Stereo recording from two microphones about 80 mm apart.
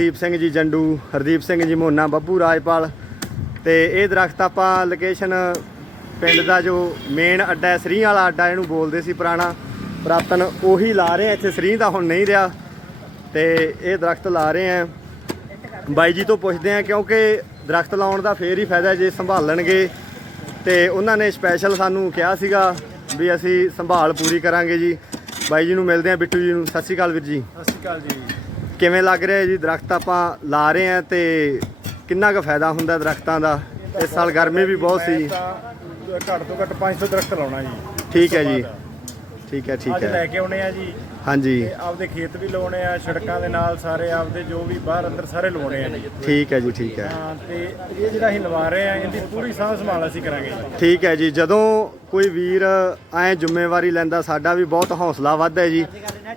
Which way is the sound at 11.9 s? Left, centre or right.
Centre.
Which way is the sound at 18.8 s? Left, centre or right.
Centre.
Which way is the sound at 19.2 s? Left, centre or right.
Centre.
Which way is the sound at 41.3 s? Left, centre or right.
Centre.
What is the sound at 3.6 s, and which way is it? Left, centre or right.
Speech, centre.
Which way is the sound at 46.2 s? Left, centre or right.
Centre.